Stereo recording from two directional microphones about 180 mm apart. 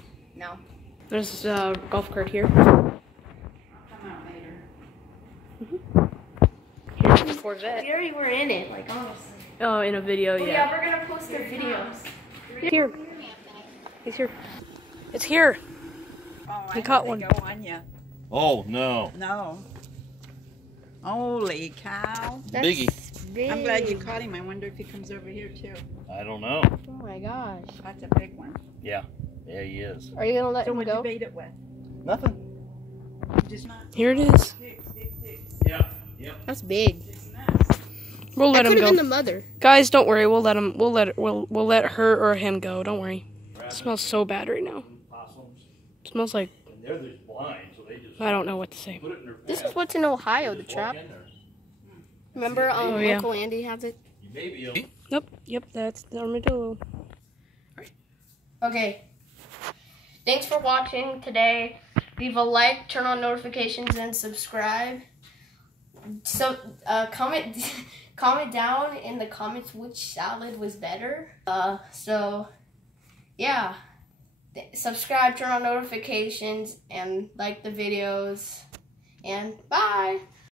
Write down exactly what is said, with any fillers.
No. There's a golf cart here. I'll come out later. Mm-hmm. Here's the Corvette. We already were in it, like honestly. Oh, in a video, well, yeah. Yeah, we're gonna post their videos. Here. He's here. It's here. Oh, he I caught one. Go on you. Oh no. No. Holy cow. That's biggie. Big. I'm glad you caught him. I wonder if he comes over here too. I don't know. Oh my gosh. That's a big one. Yeah. Yeah, he is. Are you gonna let so him go? What did you bait it with? Nothing. Just not. Here it is. Dig, dig, dig. Yeah. Yep. That's big. We'll let that him go. Been the mother. Guys, don't worry. We'll let him. We'll let it. We'll we'll let her or him go. Don't worry. It smells so bad right now. It smells like. And they're just blind, so they just. I don't know what to say. This is what's in Ohio, the trap. Remember, um, oh, yeah. Uncle Andy has it. Yep. Yep. That's the armadillo. Okay. Thanks for watching today. Leave a like, turn on notifications, and subscribe. So, uh, comment, comment down in the comments which salad was better. Uh, so, yeah. Subscribe, turn on notifications, and like the videos. And bye.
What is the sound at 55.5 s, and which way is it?
Speech, 15° right (ahead or behind).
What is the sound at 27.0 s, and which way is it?
Speech, 20° left (ahead or behind).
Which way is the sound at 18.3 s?
5° right (ahead or behind).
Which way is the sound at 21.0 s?
5° left (ahead or behind).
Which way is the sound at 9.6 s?
5° left (ahead or behind).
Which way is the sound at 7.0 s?
Centre (ahead or behind).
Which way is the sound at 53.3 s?
45° left (ahead or behind).